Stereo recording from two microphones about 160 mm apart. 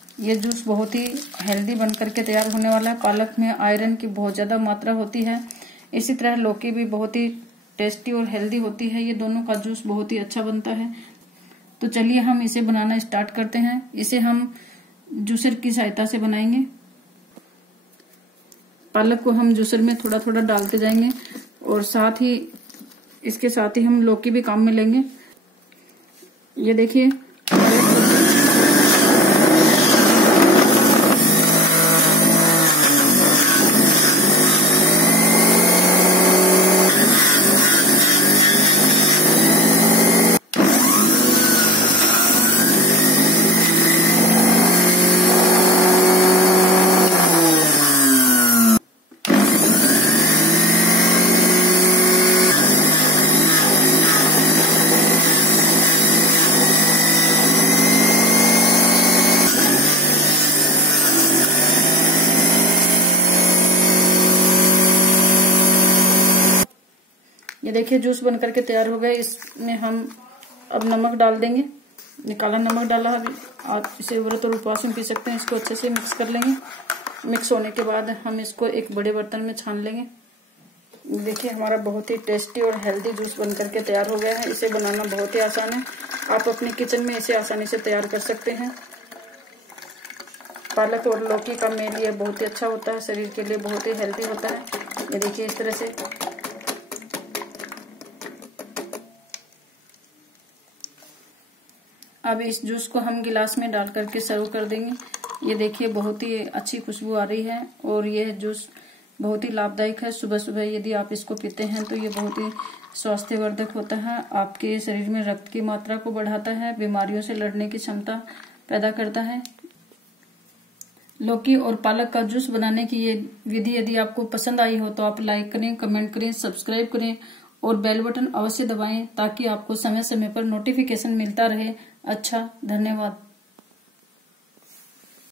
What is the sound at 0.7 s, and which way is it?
Speech, 55° right (ahead or behind).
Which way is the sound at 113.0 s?
45° right (ahead or behind).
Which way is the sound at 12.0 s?
50° right (ahead or behind).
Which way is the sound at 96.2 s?
10° left (ahead or behind).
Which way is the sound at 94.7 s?
10° left (ahead or behind).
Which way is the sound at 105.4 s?
45° right (ahead or behind).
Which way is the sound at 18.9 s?
80° right.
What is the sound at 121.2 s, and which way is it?
A woman's voice, 40° right (ahead or behind).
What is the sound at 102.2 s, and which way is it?
Speech, 50° right (ahead or behind).